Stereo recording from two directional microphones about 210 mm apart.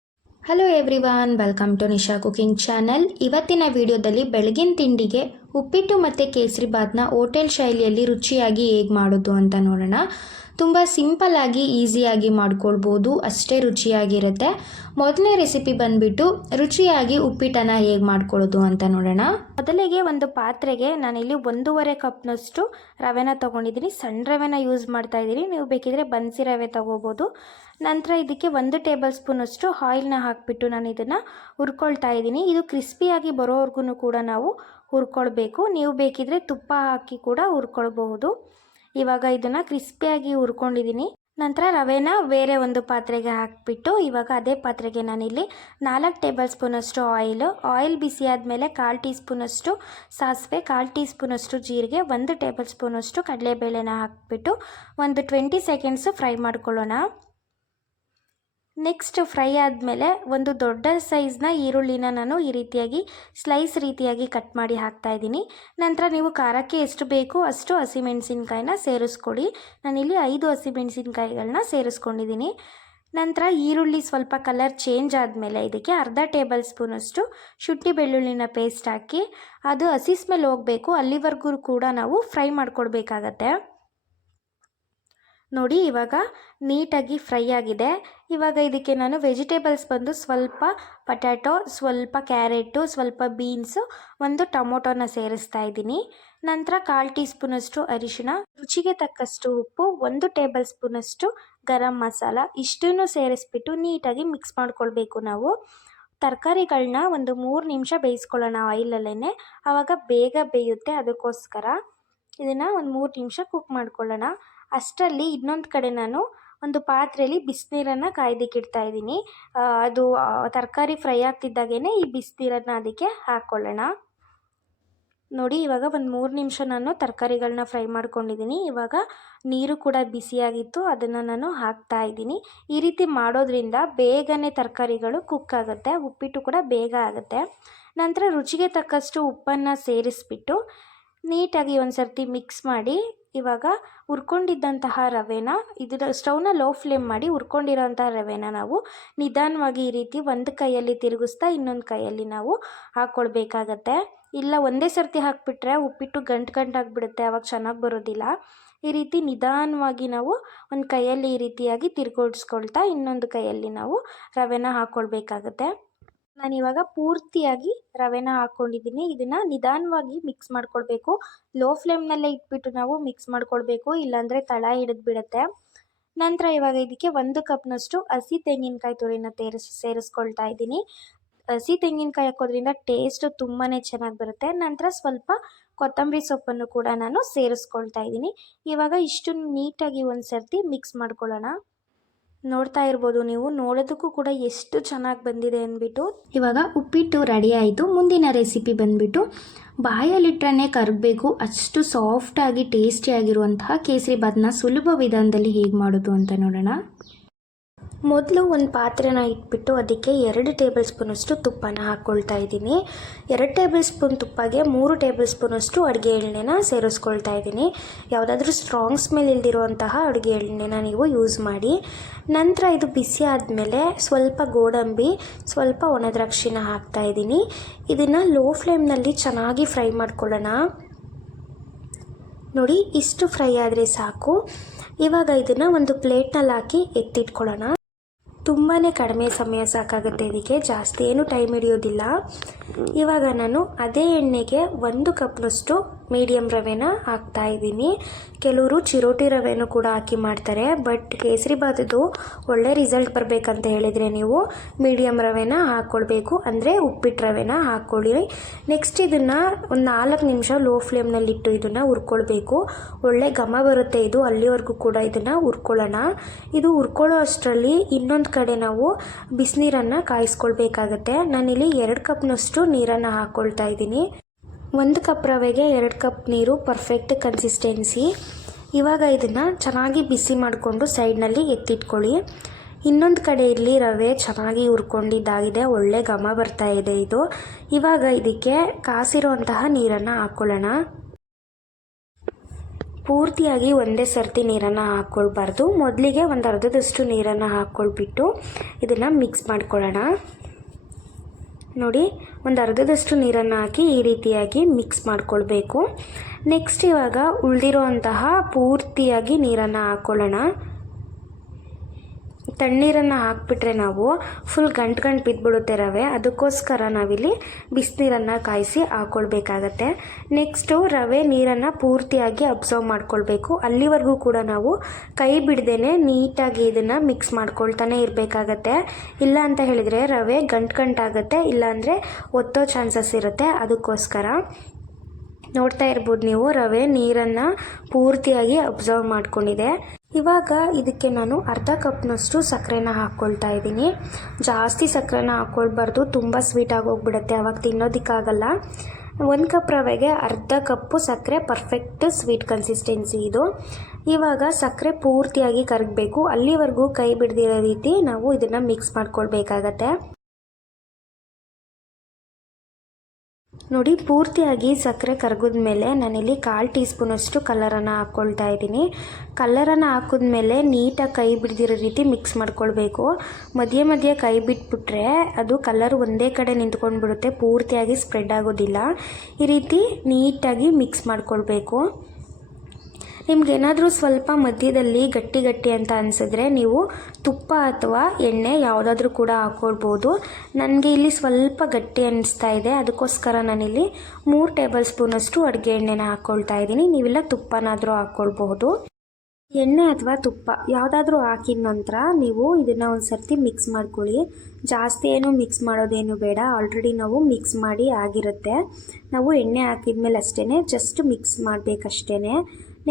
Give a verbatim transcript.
Hello everyone, welcome to Nisha cooking channel. ಇವತ್ತಿನ ವಿಡಿಯೋದಲ್ಲಿ ಬೆಳಗಿನ ತಿಂಡಿಗೆ ಉಪ್ಪಿಟ್ಟು ಮತ್ತು ಕೇಸರಿ ಬಾತ್ನ ಹೋಟೆಲ್ ಶೈಲಿಯಲ್ಲಿ ರುಚಿಯಾಗಿ ಹೇಗೆ ಮಾಡೋದು ಅಂತ ನೋಡೋಣ. ತುಂಬ ಸಿಂಪಲ್ಲಾಗಿ ಈಸಿಯಾಗಿ ಮಾಡ್ಕೊಳ್ಬೋದು, ಅಷ್ಟೇ ರುಚಿಯಾಗಿರುತ್ತೆ. ಮೊದಲನೇ ರೆಸಿಪಿ ಬಂದುಬಿಟ್ಟು ರುಚಿಯಾಗಿ ಉಪ್ಪಿಟ್ಟನ್ನು ಹೇಗೆ ಮಾಡ್ಕೊಳ್ಳೋದು ಅಂತ ನೋಡೋಣ. ಮೊದಲಿಗೆ ಒಂದು ಪಾತ್ರೆಗೆ ನಾನಿಲ್ಲಿ ಒಂದೂವರೆ ಕಪ್ನಷ್ಟು ರವೆನ ತೊಗೊಂಡಿದ್ದೀನಿ. ಸಣ್ಣ ರವೆನ ಯೂಸ್ ಮಾಡ್ತಾಯಿದ್ದೀನಿ, ನೀವು ಬೇಕಿದ್ರೆ ಬನ್ಸಿ ರವೆ ತೊಗೋಬೋದು. ನಂತರ ಇದಕ್ಕೆ ಒಂದು ಟೇಬಲ್ ಸ್ಪೂನಷ್ಟು ಆಯಿಲ್ನ ಹಾಕಿಬಿಟ್ಟು ನಾನು ಇದನ್ನು ಹುರ್ಕೊಳ್ತಾ ಇದ್ದೀನಿ. ಇದು ಕ್ರಿಸ್ಪಿಯಾಗಿ ಬರೋವರೆಗೂ ಕೂಡ ನಾವು ಹುರ್ಕೊಳ್ಬೇಕು. ನೀವು ಬೇಕಿದ್ರೆ ತುಪ್ಪ ಹಾಕಿ ಕೂಡ ಹುರ್ಕೊಳ್ಬಹುದು. ಇವಾಗ ಇದನ್ನು ಕ್ರಿಸ್ಪಿಯಾಗಿ ಹುರ್ಕೊಂಡಿದ್ದೀನಿ. ನಂತರ ರವೆನ ಬೇರೆ ಒಂದು ಪಾತ್ರೆಗೆ ಹಾಕಿಬಿಟ್ಟು ಇವಾಗ ಅದೇ ಪಾತ್ರೆಗೆ ನಾನಿಲ್ಲಿ ನಾಲ್ಕು ಟೇಬಲ್ ಸ್ಪೂನಷ್ಟು ಆಯಿಲು ಆಯಿಲ್ ಬಿಸಿ ಆದಮೇಲೆ ಕಾಲು ಟೀ ಸ್ಪೂನಷ್ಟು ಸಾಸಿವೆ, ಕಾಲು ಟೀ ಸ್ಪೂನಷ್ಟು ಜೀರಿಗೆ, ಒಂದು ಟೇಬಲ್ ಸ್ಪೂನಷ್ಟು ಕಡಲೆಬೇಳೆನ ಹಾಕಿಬಿಟ್ಟು ಒಂದು ಟ್ವೆಂಟಿ ಸೆಕೆಂಡ್ಸು ಫ್ರೈ ಮಾಡ್ಕೊಳ್ಳೋಣ. ನೆಕ್ಸ್ಟ್ ಫ್ರೈ ಆದಮೇಲೆ ಒಂದು ದೊಡ್ಡ ಸೈಜ್ನ ಈರುಳ್ಳಿನ ನಾನು ಈ ರೀತಿಯಾಗಿ ಸ್ಲೈಸ್ ರೀತಿಯಾಗಿ ಕಟ್ ಮಾಡಿ ಹಾಕ್ತಾಯಿದ್ದೀನಿ. ನಂತರ ನೀವು ಖಾರಕ್ಕೆ ಎಷ್ಟು ಬೇಕು ಅಷ್ಟು ಹಸಿಮೆಣಸಿನ್ಕಾಯಿನ ಸೇರಿಸ್ಕೊಳ್ಳಿ. ನಾನಿಲ್ಲಿ ಐದು ಹಸಿಮೆಣಸಿನ್ಕಾಯಿಗಳನ್ನ ಸೇರಿಸ್ಕೊಂಡಿದ್ದೀನಿ. ನಂತರ ಈರುಳ್ಳಿ ಸ್ವಲ್ಪ ಕಲರ್ ಚೇಂಜ್ ಆದಮೇಲೆ ಇದಕ್ಕೆ ಅರ್ಧ ಟೇಬಲ್ ಸ್ಪೂನಷ್ಟು ಶುಂಠಿ ಬೆಳ್ಳುಳ್ಳಿನ ಪೇಸ್ಟ್ ಹಾಕಿ ಅದು ಹಸಿ ಸ್ಮೆಲ್ ಹೋಗಬೇಕು, ಅಲ್ಲಿವರೆಗೂ ಕೂಡ ನಾವು ಫ್ರೈ ಮಾಡ್ಕೊಳ್ಬೇಕಾಗತ್ತೆ. ನೋಡಿ ಇವಾಗ ನೀಟಾಗಿ ಫ್ರೈ ಆಗಿದೆ. ಇವಾಗ ಇದಕ್ಕೆ ನಾನು ವೆಜಿಟೇಬಲ್ಸ್ ಬಂದು ಸ್ವಲ್ಪ ಪೊಟ್ಯಾಟೊ, ಸ್ವಲ್ಪ ಕ್ಯಾರೆಟು, ಸ್ವಲ್ಪ ಬೀನ್ಸು, ಒಂದು ಟೊಮೊಟೊನ ಸೇರಿಸ್ತಾ ಇದ್ದೀನಿ. ನಂತರ ಕಾಲು ಟೀ ಸ್ಪೂನಷ್ಟು ಅರಿಶಿಣ, ರುಚಿಗೆ ತಕ್ಕಷ್ಟು ಉಪ್ಪು, ಒಂದು ಟೇಬಲ್ ಸ್ಪೂನಷ್ಟು ಗರಂ ಮಸಾಲ, ಇಷ್ಟನ್ನು ಸೇರಿಸ್ಬಿಟ್ಟು ನೀಟಾಗಿ ಮಿಕ್ಸ್ ಮಾಡ್ಕೊಳ್ಬೇಕು. ನಾವು ತರಕಾರಿಗಳನ್ನ ಒಂದು ಮೂರು ನಿಮಿಷ ಬೇಯಿಸ್ಕೊಳ್ಳೋಣ ಆಯಿಲಲ್ಲೇ, ಆವಾಗ ಬೇಗ ಬೇಯುತ್ತೆ. ಅದಕ್ಕೋಸ್ಕರ ಇದನ್ನು ಒಂದು ಮೂರು ನಿಮಿಷ ಕುಕ್ ಮಾಡ್ಕೊಳ್ಳೋಣ. ಅಷ್ಟರಲ್ಲಿ ಇನ್ನೊಂದು ಕಡೆ ನಾನು ಒಂದು ಪಾತ್ರೆಯಲ್ಲಿ ಬಿಸಿನೀರನ್ನು ಕಾಯ್ದಕ್ಕೆ ಇಡ್ತಾ ಇದ್ದೀನಿ. ಅದು ತರಕಾರಿ ಫ್ರೈ ಆಗ್ತಿದ್ದಾಗೇ ಈ ಬಿಸಿನೀರನ್ನು ಅದಕ್ಕೆ ಹಾಕ್ಕೊಳ್ಳೋಣ. ನೋಡಿ ಇವಾಗ ಒಂದು ಮೂರು ನಿಮಿಷ ನಾನು ತರಕಾರಿಗಳನ್ನ ಫ್ರೈ ಮಾಡ್ಕೊಂಡಿದ್ದೀನಿ. ಇವಾಗ ನೀರು ಕೂಡ ಬಿಸಿಯಾಗಿತ್ತು, ಅದನ್ನು ನಾನು ಹಾಕ್ತಾ ಇದ್ದೀನಿ. ಈ ರೀತಿ ಮಾಡೋದ್ರಿಂದ ಬೇಗನೆ ತರಕಾರಿಗಳು ಕುಕ್ ಆಗುತ್ತೆ, ಉಪ್ಪಿಟ್ಟು ಕೂಡ ಬೇಗ ಆಗುತ್ತೆ. ನಂತರ ರುಚಿಗೆ ತಕ್ಕಷ್ಟು ಉಪ್ಪನ್ನು ಸೇರಿಸ್ಬಿಟ್ಟು ನೀಟಾಗಿ ಒಂದು ಸರ್ತಿ ಮಿಕ್ಸ್ ಮಾಡಿ ಇವಾಗ ಹುರ್ಕೊಂಡಿದ್ದಂತಹ ರವೆನ ಇದರ ಸ್ಟವ್ನ ಲೋ ಫ್ಲೇಮ್ ಮಾಡಿ ಹುರ್ಕೊಂಡಿರೋಂತಹ ರವೆನ ನಾವು ನಿಧಾನವಾಗಿ ಈ ರೀತಿ ಒಂದು ಕೈಯಲ್ಲಿ ತಿರುಗಿಸ್ತಾ ಇನ್ನೊಂದು ಕೈಯಲ್ಲಿ ನಾವು ಹಾಕ್ಕೊಳ್ಬೇಕಾಗತ್ತೆ. ಇಲ್ಲ ಒಂದೇ ಸರ್ತಿ ಹಾಕಿಬಿಟ್ರೆ ಉಪ್ಪಿಟ್ಟು ಗಂಟು ಗಂಟಾಗಿಬಿಡುತ್ತೆ, ಆವಾಗ ಚೆನ್ನಾಗಿ ಬರೋದಿಲ್ಲ. ಈ ರೀತಿ ನಿಧಾನವಾಗಿ ನಾವು ಒಂದು ಕೈಯಲ್ಲಿ ಈ ರೀತಿಯಾಗಿ ತಿರುಗಿಸ್ಕೊಳ್ತಾ ಇನ್ನೊಂದು ಕೈಯಲ್ಲಿ ನಾವು ರವೆನ ಹಾಕ್ಕೊಳ್ಬೇಕಾಗತ್ತೆ. ನಾನಿವಾಗ ಪೂರ್ತಿಯಾಗಿ ರವೆನ ಹಾಕ್ಕೊಂಡಿದ್ದೀನಿ. ಇದನ್ನು ನಿಧಾನವಾಗಿ ಮಿಕ್ಸ್ ಮಾಡ್ಕೊಳ್ಬೇಕು. ಲೋ ಫ್ಲೇಮ್ನಲ್ಲೇ ಇಟ್ಬಿಟ್ಟು ನಾವು ಮಿಕ್ಸ್ ಮಾಡ್ಕೊಳ್ಬೇಕು, ಇಲ್ಲಾಂದರೆ ತಳ ಹಿಡಿದು ಬಿಡುತ್ತೆ. ನಂತರ ಇವಾಗ ಇದಕ್ಕೆ ಒಂದು ಕಪ್ನಷ್ಟು ಹಸಿ ತೆಂಗಿನಕಾಯಿ ತುರಿನ ತೇರಿಸ್ ಸೇರಿಸ್ಕೊಳ್ತಾ ಇದ್ದೀನಿ. ಹಸಿ ತೆಂಗಿನಕಾಯಿ ಹಾಕೋದ್ರಿಂದ ಟೇಸ್ಟು ತುಂಬಾ ಚೆನ್ನಾಗಿ ಬರುತ್ತೆ. ನಂತರ ಸ್ವಲ್ಪ ಕೊತ್ತಂಬರಿ ಸೊಪ್ಪನ್ನು ಕೂಡ ನಾನು ಸೇರಿಸ್ಕೊಳ್ತಾ ಇದ್ದೀನಿ. ಇವಾಗ ಇಷ್ಟನ್ನು ನೀಟಾಗಿ ಒಂದು ಸರ್ತಿ ಮಿಕ್ಸ್ ಮಾಡ್ಕೊಳ್ಳೋಣ. ನೋಡ್ತಾ ಇರ್ಬೋದು ನೀವು, ನೋಡೋದಕ್ಕೂ ಕೂಡ ಎಷ್ಟು ಚೆನ್ನಾಗಿ ಬಂದಿದೆ ಅಂದ್ಬಿಟ್ಟು. ಇವಾಗ ಉಪ್ಪಿಟ್ಟು ರೆಡಿ ಆಯಿತು. ಮುಂದಿನ ರೆಸಿಪಿ ಬಂದುಬಿಟ್ಟು ಬಾಯಲ್ಲಿಟ್ರೇ ಕರಗಬೇಕು ಅಷ್ಟು ಸಾಫ್ಟಾಗಿ ಟೇಸ್ಟಿಯಾಗಿರುವಂತಹ ಕೇಸರಿ ಬಾತ್ನ ಸುಲಭ ವಿಧಾನದಲ್ಲಿ ಹೇಗೆ ಮಾಡೋದು ಅಂತ ನೋಡೋಣ. ಮೊದಲು ಒಂದು ಪಾತ್ರೆನ ಇಟ್ಬಿಟ್ಟು ಅದಕ್ಕೆ ಎರಡು ಟೇಬಲ್ ಸ್ಪೂನಷ್ಟು ತುಪ್ಪನ ಹಾಕ್ಕೊಳ್ತಾ ಇದ್ದೀನಿ. ಎರಡು ಟೇಬಲ್ ಸ್ಪೂನ್ ತುಪ್ಪಗೆ ಮೂರು ಟೇಬಲ್ ಸ್ಪೂನಷ್ಟು ಅಡುಗೆ ಎಣ್ಣೆನ ಸೇರಿಸ್ಕೊಳ್ತಾ ಇದ್ದೀನಿ. ಯಾವುದಾದ್ರೂ ಸ್ಟ್ರಾಂಗ್ ಸ್ಮೆಲ್ ಇಲ್ದಿರುವಂತಹ ಅಡುಗೆ ಎಣ್ಣೆನ ನೀವು ಯೂಸ್ ಮಾಡಿ. ನಂತರ ಇದು ಬಿಸಿ ಆದಮೇಲೆ ಸ್ವಲ್ಪ ಗೋಡಂಬಿ, ಸ್ವಲ್ಪ ಒಣ ದ್ರಾಕ್ಷಿನ ಹಾಕ್ತಾ ಇದ್ದೀನಿ. ಇದನ್ನು ಲೋ ಫ್ಲೇಮ್ನಲ್ಲಿ ಚೆನ್ನಾಗಿ ಫ್ರೈ ಮಾಡ್ಕೊಳ್ಳೋಣ. ನೋಡಿ, ಇಷ್ಟು ಫ್ರೈ ಆದರೆ ಸಾಕು. ಇವಾಗ ಇದನ್ನು ಒಂದು ಪ್ಲೇಟ್ನಲ್ಲಿ ಹಾಕಿ ಎತ್ತಿಟ್ಕೊಳ್ಳೋಣ. ತುಂಬಾ ಕಡಿಮೆ ಸಮಯ ಸಾಕಾಗುತ್ತೆ, ಇದಕ್ಕೆ ಜಾಸ್ತಿ ಏನು ಟೈಮ್ ಹಿಡಿಯೋದಿಲ್ಲ. ಇವಾಗ ನಾನು ಅದೇ ಎಣ್ಣೆಗೆ ಒಂದು ಕಪ್ನಷ್ಟು ಮೀಡಿಯಮ್ ರವೆನ ಹಾಕ್ತಾ ಇದ್ದೀನಿ. ಕೆಲವರು ಚಿರೋಟಿ ರವೆನೂ ಕೂಡ ಹಾಕಿ ಮಾಡ್ತಾರೆ, ಬಟ್ ಕೇಸರಿಬಾತದ್ದು ಒಳ್ಳೆ ರಿಸಲ್ಟ್ ಬರಬೇಕಂತ ಹೇಳಿದರೆ ನೀವು ಮೀಡಿಯಮ್ ರವೆನ ಹಾಕ್ಕೊಳ್ಬೇಕು, ಅಂದರೆ ಉಪ್ಪಿಟ್ಟು ರವೆನ ಹಾಕ್ಕೊಳ್ಳಿ. ನೆಕ್ಸ್ಟ್ ಇದನ್ನು ಒಂದು ನಾಲ್ಕು ನಿಮಿಷ ಲೋ ಫ್ಲೇಮ್ನಲ್ಲಿಟ್ಟು ಇದನ್ನು ಹುರ್ಕೊಳ್ಬೇಕು. ಒಳ್ಳೆ ಘಮ ಬರುತ್ತೆ ಇದು, ಅಲ್ಲಿವರೆಗೂ ಕೂಡ ಇದನ್ನು ಹುರ್ಕೊಳ್ಳೋಣ. ಇದು ಹುರ್ಕೊಳ್ಳೋ ಅಷ್ಟರಲ್ಲಿ ಇನ್ನೊಂದು ಕಡೆ ನಾವು ಬಿಸಿನೀರನ್ನು ಕಾಯಿಸ್ಕೊಳ್ಬೇಕಾಗತ್ತೆ. ನಾನಿಲ್ಲಿ ಎರಡು ಕಪ್ನಷ್ಟು ನೀರನ್ನು ಹಾಕ್ಕೊಳ್ತಾ ಇದ್ದೀನಿ. ಒಂದು ಕಪ್ ರವೆಗೆ ಎರಡು ಕಪ್ ನೀರು ಪರ್ಫೆಕ್ಟ್ ಕನ್ಸಿಸ್ಟೆನ್ಸಿ. ಇವಾಗ ಇದನ್ನು ಚೆನ್ನಾಗಿ ಬಿಸಿ ಮಾಡಿಕೊಂಡು ಸೈಡ್ನಲ್ಲಿ ಎತ್ತಿಟ್ಕೊಳ್ಳಿ. ಇನ್ನೊಂದು ಕಡೆ ಇಲ್ಲಿ ರವೆ ಚೆನ್ನಾಗಿ ಹುರ್ಕೊಂಡಿದ್ದಾಗಿದೆ, ಒಳ್ಳೆ ಘಮ ಬರ್ತಾ ಇದೆ ಇದು. ಇವಾಗ ಇದಕ್ಕೆ ಕಾಸಿರುವಂತಹ ನೀರನ್ನು ಹಾಕ್ಕೊಳ್ಳೋಣ. ಪೂರ್ತಿಯಾಗಿ ಒಂದೇ ಸರ್ತಿ ನೀರನ್ನು ಹಾಕ್ಕೊಳ್ಬಾರ್ದು. ಮೊದಲಿಗೆ ಒಂದು ಅರ್ಧದಷ್ಟು ನೀರನ್ನು ಹಾಕ್ಕೊಳ್ಬಿಟ್ಟು ಇದನ್ನು ಮಿಕ್ಸ್ ಮಾಡ್ಕೊಳ್ಳೋಣ. ನೋಡಿ, ಒಂದು ಅರ್ಧದಷ್ಟು ನೀರನ್ನು ಹಾಕಿ ಈ ರೀತಿಯಾಗಿ ಮಿಕ್ಸ್ ಮಾಡ್ಕೊಳ್ಬೇಕು. ನೆಕ್ಸ್ಟ್ ಇವಾಗ ಉಳಿದಿರುವಂತಹ ಪೂರ್ತಿಯಾಗಿ ನೀರನ್ನು ಹಾಕ್ಕೊಳ್ಳೋಣ. ತಣ್ಣೀರನ್ನು ಹಾಕ್ಬಿಟ್ರೆ ನಾವು ಫುಲ್ ಗಂಟು ಗಂಟು ಬಿದ್ದುಬಿಡುತ್ತೆ ರವೆ, ಅದಕ್ಕೋಸ್ಕರ ನಾವಿಲ್ಲಿ ಬಿಸಿನೀರನ್ನು ಕಾಯಿಸಿ ಹಾಕ್ಕೊಳ್ಬೇಕಾಗತ್ತೆ. ನೆಕ್ಸ್ಟು ರವೆ ನೀರನ್ನು ಪೂರ್ತಿಯಾಗಿ ಅಬ್ಸರ್ವ್ ಮಾಡ್ಕೊಳ್ಬೇಕು. ಅಲ್ಲಿವರೆಗೂ ಕೂಡ ನಾವು ಕೈ ಬಿಡ್ದೇ ನೀಟಾಗಿ ಇದನ್ನು ಮಿಕ್ಸ್ ಮಾಡ್ಕೊಳ್ತಾನೆ ಇರಬೇಕಾಗತ್ತೆ. ಇಲ್ಲ ಅಂತ ಹೇಳಿದರೆ ರವೆ ಗಂಟು ಗಂಟಾಗುತ್ತೆ, ಇಲ್ಲಾಂದರೆ ಒತ್ತೋ ಚಾನ್ಸಸ್ ಇರುತ್ತೆ. ಅದಕ್ಕೋಸ್ಕರ ನೋಡ್ತಾ ಇರ್ಬೋದು ನೀವು, ರವೆ ನೀರನ್ನು ಪೂರ್ತಿಯಾಗಿ ಅಬ್ಸರ್ವ್ ಮಾಡ್ಕೊಂಡಿದೆ. ಇವಾಗ ಇದಕ್ಕೆ ನಾನು ಅರ್ಧ ಕಪ್ನಷ್ಟು ಸಕ್ಕರೆನ ಹಾಕ್ಕೊಳ್ತಾ ಇದ್ದೀನಿ. ಜಾಸ್ತಿ ಸಕ್ಕರೆನ ಹಾಕ್ಕೊಳ್ಬಾರ್ದು, ತುಂಬ ಸ್ವೀಟಾಗಿ ಹೋಗ್ಬಿಡುತ್ತೆ, ಅವಾಗ ತಿನ್ನೋದಕ್ಕಾಗಲ್ಲ. ಒಂದು ಕಪ್ ರವೆಗೆ ಅರ್ಧ ಕಪ್ಪು ಸಕ್ಕರೆ ಪರ್ಫೆಕ್ಟ್ ಸ್ವೀಟ್ ಕನ್ಸಿಸ್ಟೆನ್ಸಿ ಇದು. ಇವಾಗ ಸಕ್ಕರೆ ಪೂರ್ತಿಯಾಗಿ ಕರಗಬೇಕು, ಅಲ್ಲಿವರೆಗೂ ಕೈ ಬಿಡದಿರೋ ರೀತಿ ನಾವು ಇದನ್ನು ಮಿಕ್ಸ್ ಮಾಡ್ಕೊಳ್ಬೇಕಾಗತ್ತೆ. ನೋಡಿ, ಪೂರ್ತಿಯಾಗಿ ಸಕ್ಕರೆ ಕರಗಿದ್ಮೇಲೆ ನಾನಿಲ್ಲಿ ಕಾಲು ಟೀ ಸ್ಪೂನಷ್ಟು ಕಲರನ್ನು ಹಾಕ್ಕೊಳ್ತಾ ಇದ್ದೀನಿ. ಕಲರನ್ನು ಹಾಕಿದ್ಮೇಲೆ ನೀಟಾಗಿ ಕೈ ಬಿಡ್ದಿರೋ ರೀತಿ ಮಿಕ್ಸ್ ಮಾಡ್ಕೊಳ್ಬೇಕು. ಮಧ್ಯೆ ಮಧ್ಯೆ ಕೈ ಬಿಟ್ಬಿಟ್ರೆ ಅದು ಕಲರ್ ಒಂದೇ ಕಡೆ ನಿಂತ್ಕೊಂಡ್ಬಿಡುತ್ತೆ, ಪೂರ್ತಿಯಾಗಿ ಸ್ಪ್ರೆಡ್ ಆಗೋದಿಲ್ಲ. ಈ ರೀತಿ ನೀಟಾಗಿ ಮಿಕ್ಸ್ ಮಾಡ್ಕೊಳ್ಬೇಕು. ನಿಮಗೇನಾದರೂ ಸ್ವಲ್ಪ ಮಧ್ಯದಲ್ಲಿ ಗಟ್ಟಿ ಗಟ್ಟಿ ಅಂತ ಅನಿಸಿದ್ರೆ ನೀವು ತುಪ್ಪ ಅಥವಾ ಎಣ್ಣೆ ಯಾವುದಾದ್ರೂ ಕೂಡ ಹಾಕ್ಕೊಳ್ಬೋದು. ನನಗೆ ಇಲ್ಲಿ ಸ್ವಲ್ಪ ಗಟ್ಟಿ ಅನ್ನಿಸ್ತಾ ಇದೆ, ಅದಕ್ಕೋಸ್ಕರ ನಾನಿಲ್ಲಿ ಮೂರು ಟೇಬಲ್ ಸ್ಪೂನಷ್ಟು ಅಡುಗೆ ಎಣ್ಣೆನ ಹಾಕ್ಕೊಳ್ತಾ ಇದ್ದೀನಿ. ನೀವೆಲ್ಲ ತುಪ್ಪನಾದರೂ ಹಾಕ್ಕೊಳ್ಬಹುದು. ಎಣ್ಣೆ ಅಥವಾ ತುಪ್ಪ ಯಾವುದಾದ್ರೂ ಹಾಕಿದ ನಂತರ ನೀವು ಇದನ್ನು ಒಂದು ಸರ್ತಿ ಮಿಕ್ಸ್ ಮಾಡ್ಕೊಳ್ಳಿ. ಜಾಸ್ತಿ ಏನು ಮಿಕ್ಸ್ ಮಾಡೋದೇನು ಬೇಡ, ಆಲ್ರೆಡಿ ನಾವು ಮಿಕ್ಸ್ ಮಾಡಿ ಆಗಿರುತ್ತೆ. ನಾವು ಎಣ್ಣೆ ಹಾಕಿದ ಮೇಲೆ ಅಷ್ಟೇ ಜಸ್ಟ್ ಮಿಕ್ಸ್ ಮಾಡಬೇಕಷ್ಟೇ.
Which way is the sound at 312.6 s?
15° left (ahead or behind).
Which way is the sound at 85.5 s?
20° left (ahead or behind).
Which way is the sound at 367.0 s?
20° left (ahead or behind).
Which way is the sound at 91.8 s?
20° left (ahead or behind).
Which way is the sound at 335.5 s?
15° left (ahead or behind).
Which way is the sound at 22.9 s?
20° left (ahead or behind).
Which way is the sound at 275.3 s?
20° left (ahead or behind).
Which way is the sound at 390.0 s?
15° left (ahead or behind).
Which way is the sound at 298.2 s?
15° left (ahead or behind).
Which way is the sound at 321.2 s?
15° left (ahead or behind).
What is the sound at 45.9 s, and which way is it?
A woman's voice, 20° left (ahead or behind).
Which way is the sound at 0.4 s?
30° left (ahead or behind).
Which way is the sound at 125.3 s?
15° left (ahead or behind).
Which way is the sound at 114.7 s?
15° left (ahead or behind).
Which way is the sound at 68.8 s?
20° left (ahead or behind).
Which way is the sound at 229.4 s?
15° left (ahead or behind).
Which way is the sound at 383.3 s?
15° left (ahead or behind).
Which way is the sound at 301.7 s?
15° left (ahead or behind).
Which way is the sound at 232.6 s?
20° left (ahead or behind).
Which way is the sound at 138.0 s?
15° left (ahead or behind).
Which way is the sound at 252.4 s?
15° left (ahead or behind).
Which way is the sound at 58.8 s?
20° left (ahead or behind).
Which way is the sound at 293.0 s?
15° left (ahead or behind).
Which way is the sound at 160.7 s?
15° left (ahead or behind).